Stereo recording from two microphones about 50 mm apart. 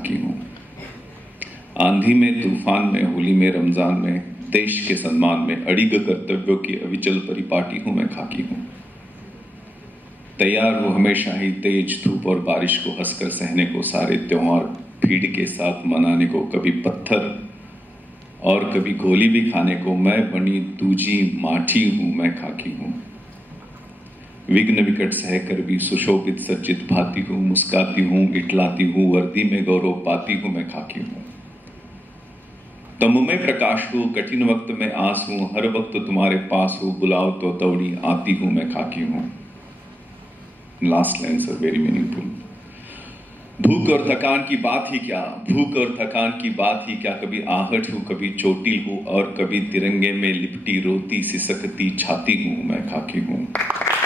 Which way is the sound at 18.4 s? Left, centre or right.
Right.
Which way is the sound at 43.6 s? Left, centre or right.
Right.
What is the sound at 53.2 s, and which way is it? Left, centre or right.
Speech, left.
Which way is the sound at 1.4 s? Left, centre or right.
Right.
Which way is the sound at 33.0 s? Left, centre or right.
Right.